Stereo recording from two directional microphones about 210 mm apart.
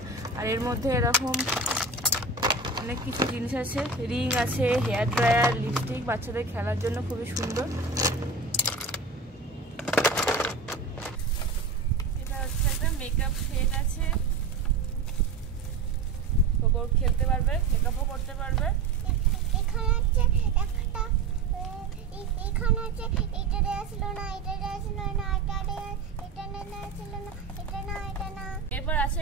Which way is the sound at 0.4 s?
15° right (ahead or behind).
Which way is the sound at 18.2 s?
5° left (ahead or behind).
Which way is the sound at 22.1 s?
5° right (ahead or behind).